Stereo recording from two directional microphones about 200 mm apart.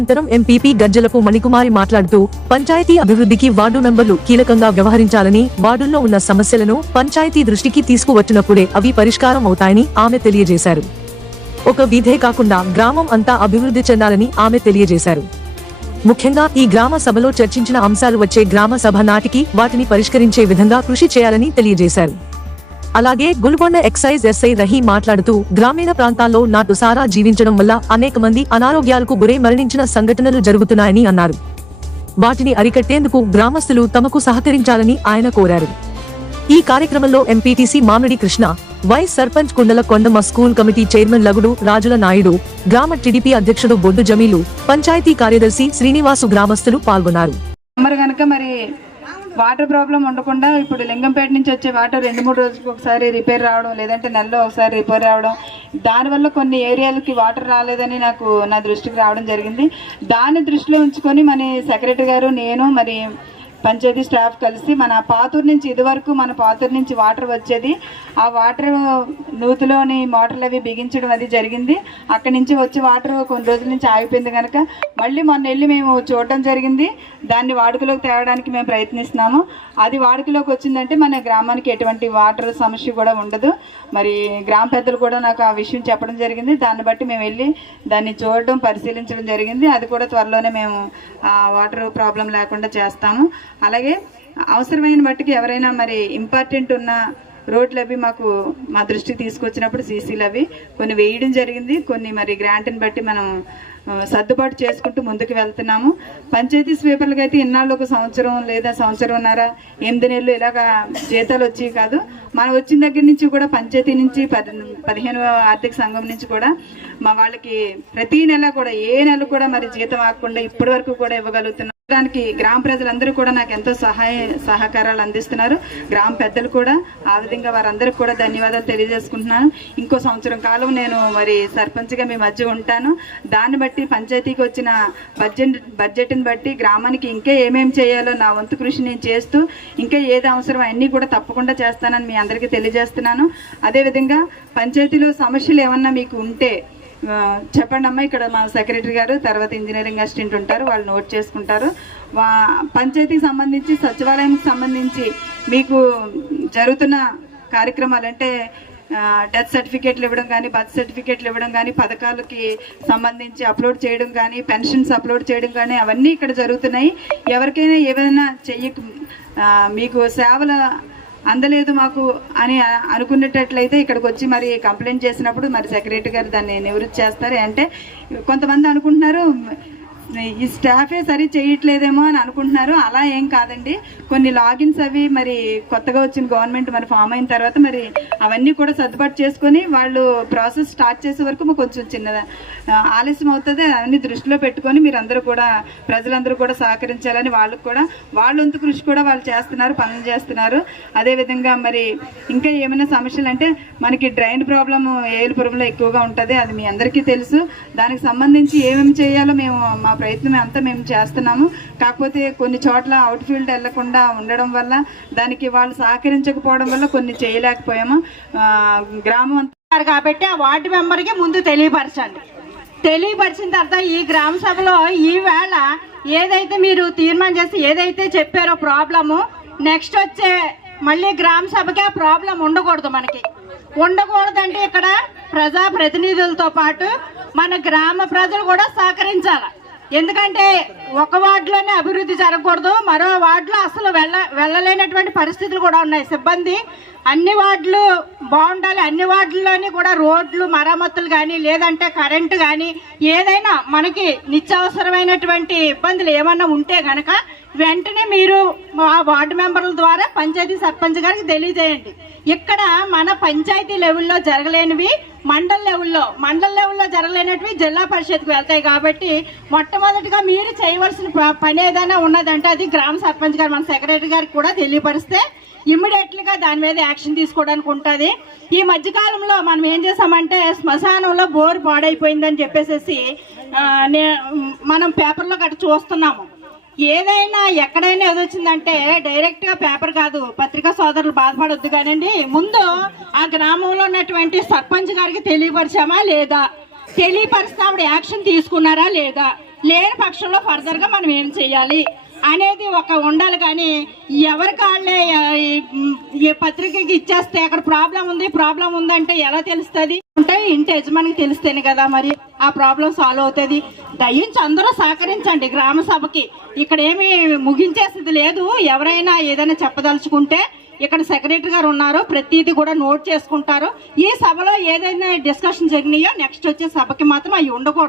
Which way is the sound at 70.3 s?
25° right (ahead or behind).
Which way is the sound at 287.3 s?
25° right (ahead or behind).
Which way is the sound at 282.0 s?
25° right (ahead or behind).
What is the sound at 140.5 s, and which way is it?
A woman's voice, 45° right (ahead or behind).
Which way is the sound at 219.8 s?
10° right (ahead or behind).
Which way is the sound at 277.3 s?
20° right (ahead or behind).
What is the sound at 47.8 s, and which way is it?
A man's voice, 40° right (ahead or behind).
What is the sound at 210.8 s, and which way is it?
A woman's voice, 40° right (ahead or behind).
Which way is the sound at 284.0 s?
25° right (ahead or behind).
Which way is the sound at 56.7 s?
35° right (ahead or behind).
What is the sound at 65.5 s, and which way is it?
A man's voice, 40° right (ahead or behind).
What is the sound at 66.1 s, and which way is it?
A woman's voice, 30° right (ahead or behind).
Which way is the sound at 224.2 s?
20° right (ahead or behind).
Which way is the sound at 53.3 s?
30° right (ahead or behind).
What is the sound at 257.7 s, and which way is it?
A man's voice, 10° right (ahead or behind).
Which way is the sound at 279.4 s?
20° right (ahead or behind).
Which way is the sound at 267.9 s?
20° right (ahead or behind).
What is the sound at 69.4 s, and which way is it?
A woman's voice, 25° right (ahead or behind).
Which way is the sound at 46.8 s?
Centre (ahead or behind).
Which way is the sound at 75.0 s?
25° right (ahead or behind).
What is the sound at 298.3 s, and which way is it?
A woman's voice, 25° right (ahead or behind).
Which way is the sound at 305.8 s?
25° right (ahead or behind).